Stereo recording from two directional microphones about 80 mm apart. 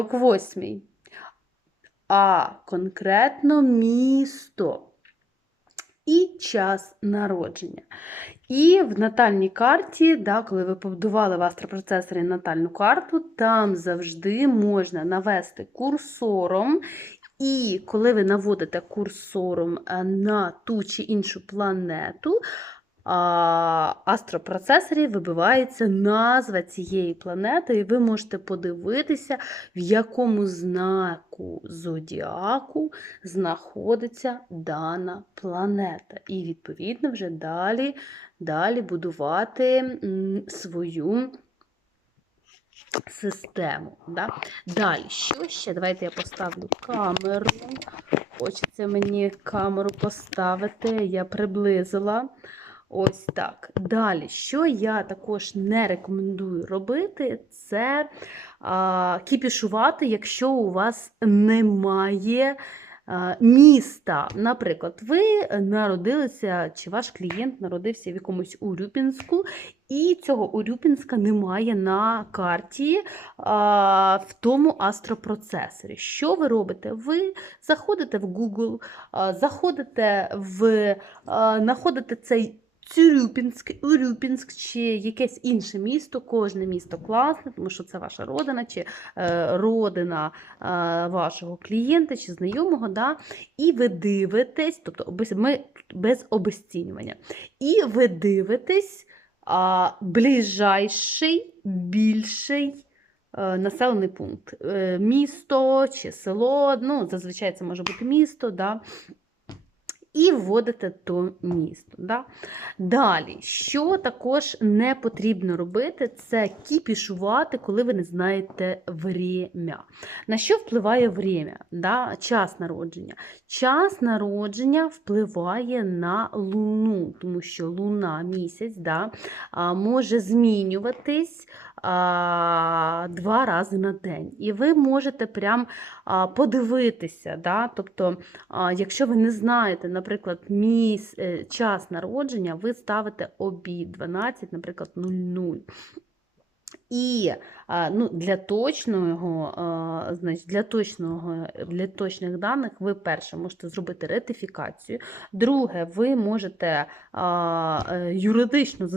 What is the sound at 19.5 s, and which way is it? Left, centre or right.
Speech, right.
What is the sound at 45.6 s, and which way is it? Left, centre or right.
Speech, right.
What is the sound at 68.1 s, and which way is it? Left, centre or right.
Speech, right.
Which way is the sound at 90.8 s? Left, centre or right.
Right.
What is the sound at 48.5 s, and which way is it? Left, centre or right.
Speech, right.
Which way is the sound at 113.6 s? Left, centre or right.
Right.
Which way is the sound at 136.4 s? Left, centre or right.
Right.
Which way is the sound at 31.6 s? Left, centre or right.
Right.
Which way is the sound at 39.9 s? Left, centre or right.
Right.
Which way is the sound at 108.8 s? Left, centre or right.
Right.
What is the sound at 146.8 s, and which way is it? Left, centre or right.
Speech, right.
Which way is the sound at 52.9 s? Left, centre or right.
Right.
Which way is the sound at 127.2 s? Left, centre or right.
Right.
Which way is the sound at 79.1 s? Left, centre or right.
Right.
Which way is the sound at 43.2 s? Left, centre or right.
Right.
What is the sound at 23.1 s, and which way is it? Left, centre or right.
Speech, right.